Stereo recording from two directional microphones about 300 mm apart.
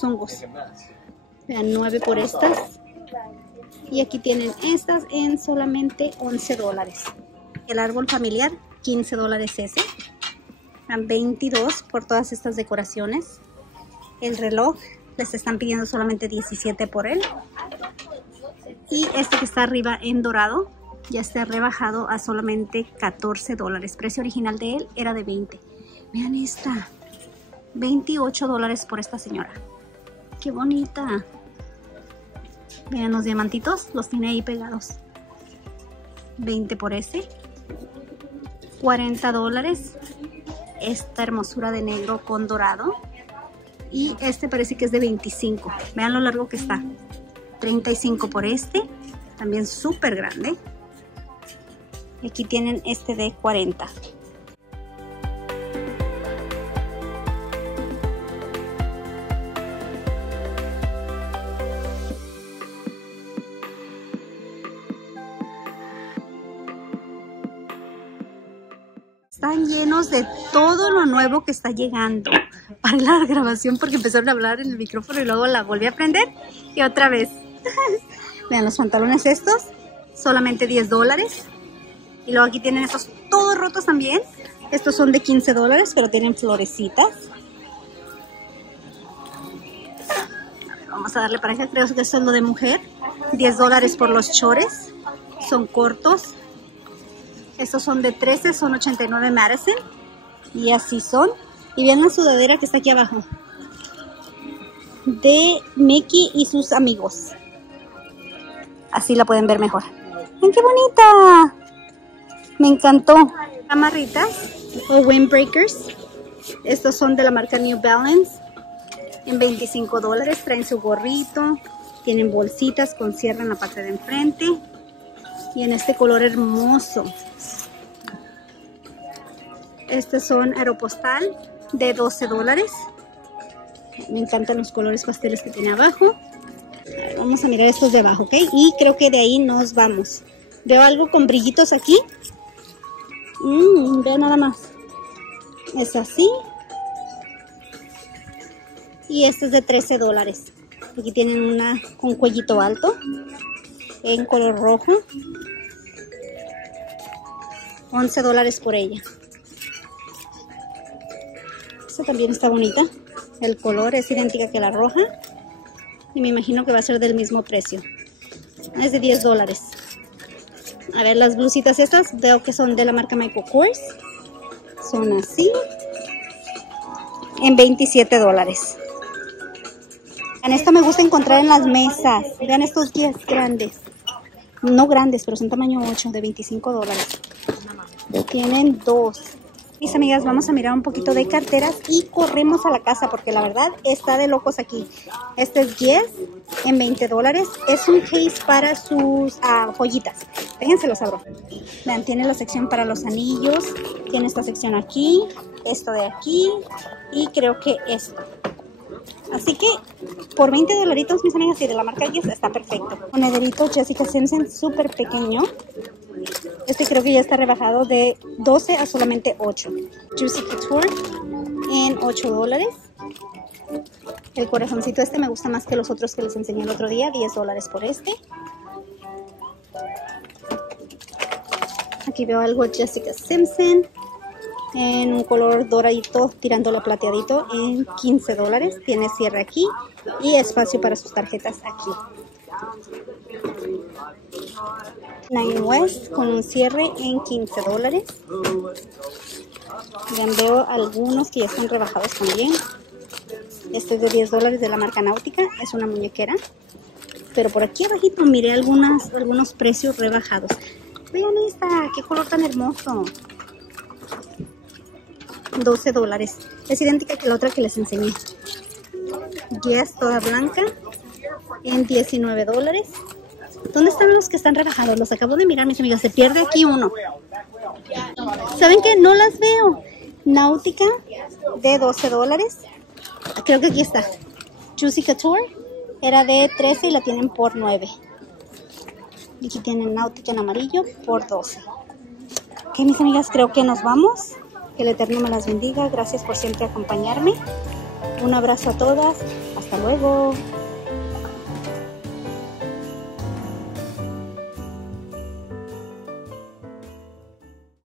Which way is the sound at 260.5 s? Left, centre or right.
Centre.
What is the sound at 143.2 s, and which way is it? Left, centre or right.
Speech, centre.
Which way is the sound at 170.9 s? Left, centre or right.
Centre.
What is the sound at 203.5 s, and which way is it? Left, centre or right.
Speech, left.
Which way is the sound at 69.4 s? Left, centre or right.
Centre.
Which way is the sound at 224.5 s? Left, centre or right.
Centre.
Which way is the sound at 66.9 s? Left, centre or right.
Centre.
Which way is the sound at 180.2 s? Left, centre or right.
Centre.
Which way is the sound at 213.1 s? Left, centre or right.
Centre.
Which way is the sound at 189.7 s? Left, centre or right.
Centre.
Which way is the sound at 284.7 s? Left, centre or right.
Centre.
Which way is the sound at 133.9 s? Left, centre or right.
Centre.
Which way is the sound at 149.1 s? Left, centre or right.
Centre.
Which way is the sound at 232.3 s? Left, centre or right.
Centre.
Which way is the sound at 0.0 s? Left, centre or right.
Centre.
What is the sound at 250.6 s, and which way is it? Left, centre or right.
A woman's voice, centre.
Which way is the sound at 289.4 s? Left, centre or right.
Centre.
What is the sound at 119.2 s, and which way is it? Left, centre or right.
Speech, centre.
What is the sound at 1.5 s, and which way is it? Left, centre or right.
Speech, centre.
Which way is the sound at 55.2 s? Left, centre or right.
Centre.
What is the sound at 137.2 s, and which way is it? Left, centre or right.
Speech, left.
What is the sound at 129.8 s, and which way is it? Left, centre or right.
Speech, centre.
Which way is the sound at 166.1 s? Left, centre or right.
Centre.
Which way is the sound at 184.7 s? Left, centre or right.
Centre.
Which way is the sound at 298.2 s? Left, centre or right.
Centre.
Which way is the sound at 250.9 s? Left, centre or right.
Centre.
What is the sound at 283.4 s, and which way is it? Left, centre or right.
Speech, centre.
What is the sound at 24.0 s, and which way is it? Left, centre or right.
Speech, centre.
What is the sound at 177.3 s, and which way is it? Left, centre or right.
Speech, centre.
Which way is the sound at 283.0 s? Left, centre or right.
Centre.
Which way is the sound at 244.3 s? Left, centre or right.
Centre.